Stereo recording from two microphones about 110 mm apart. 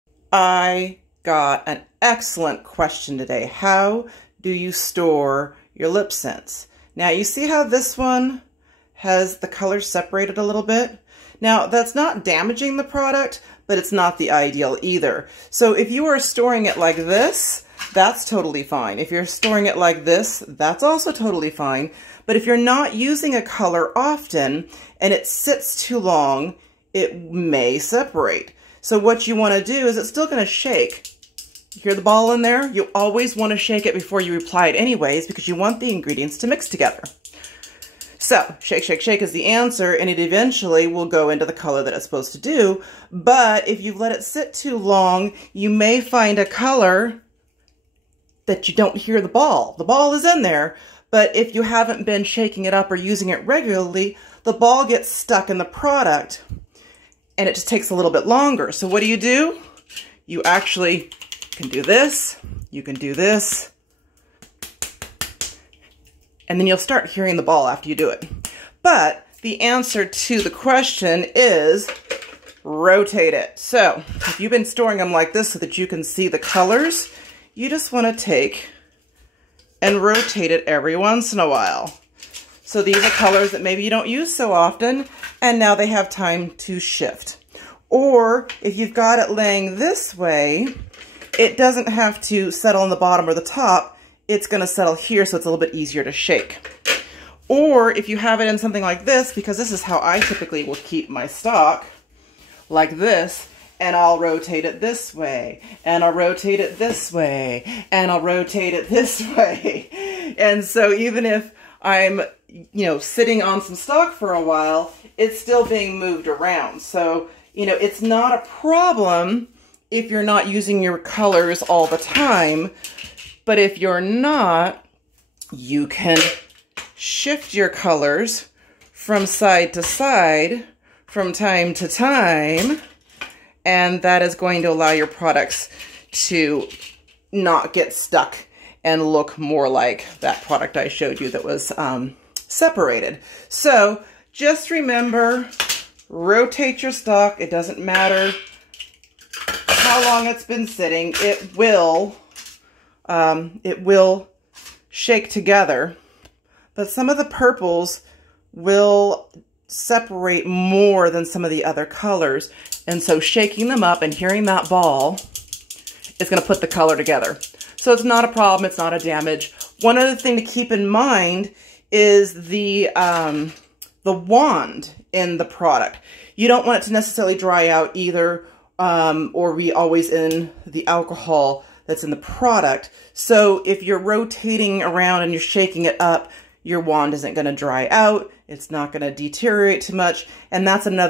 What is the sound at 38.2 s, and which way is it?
Speech, 25° right (ahead or behind).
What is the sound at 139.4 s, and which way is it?
Speech, 5° left (ahead or behind).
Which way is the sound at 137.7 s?
35° right (ahead or behind).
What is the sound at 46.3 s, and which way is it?
Speech, 5° right (ahead or behind).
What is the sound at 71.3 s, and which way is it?
Speech, 35° right (ahead or behind).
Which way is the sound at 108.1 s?
60° left (ahead or behind).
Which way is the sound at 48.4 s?
35° right (ahead or behind).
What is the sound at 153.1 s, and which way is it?
Speech, 25° right (ahead or behind).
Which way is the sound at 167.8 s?
15° right (ahead or behind).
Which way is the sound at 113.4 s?
65° left (ahead or behind).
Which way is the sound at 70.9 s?
20° right (ahead or behind).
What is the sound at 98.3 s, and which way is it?
Speech, 15° left (ahead or behind).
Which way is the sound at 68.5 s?
20° right (ahead or behind).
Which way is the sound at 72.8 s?
20° right (ahead or behind).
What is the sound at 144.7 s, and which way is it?
Speech, 20° left (ahead or behind).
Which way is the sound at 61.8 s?
25° right (ahead or behind).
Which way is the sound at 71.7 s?
30° right (ahead or behind).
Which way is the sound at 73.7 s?
10° right (ahead or behind).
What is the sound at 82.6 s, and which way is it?
Speech, 35° left (ahead or behind).